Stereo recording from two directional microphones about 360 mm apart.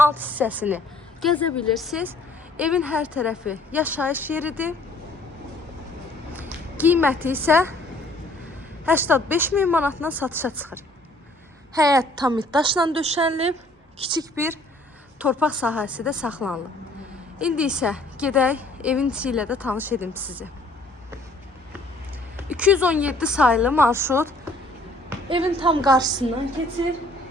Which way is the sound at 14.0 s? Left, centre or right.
Centre.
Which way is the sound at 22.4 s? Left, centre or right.
Centre.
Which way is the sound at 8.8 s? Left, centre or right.
Centre.